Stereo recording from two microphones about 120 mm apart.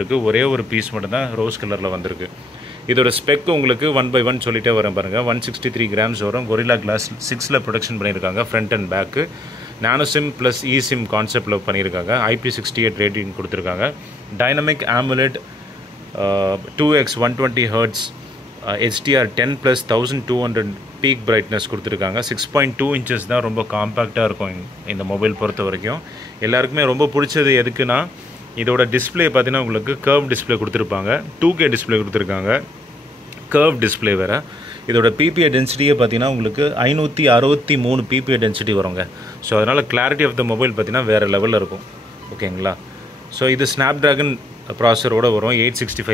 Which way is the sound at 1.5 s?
25° right (ahead or behind).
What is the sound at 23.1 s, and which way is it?
Speech, 10° right (ahead or behind).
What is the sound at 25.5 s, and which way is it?
Speech, 25° right (ahead or behind).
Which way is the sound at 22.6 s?
15° right (ahead or behind).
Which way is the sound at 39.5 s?
15° right (ahead or behind).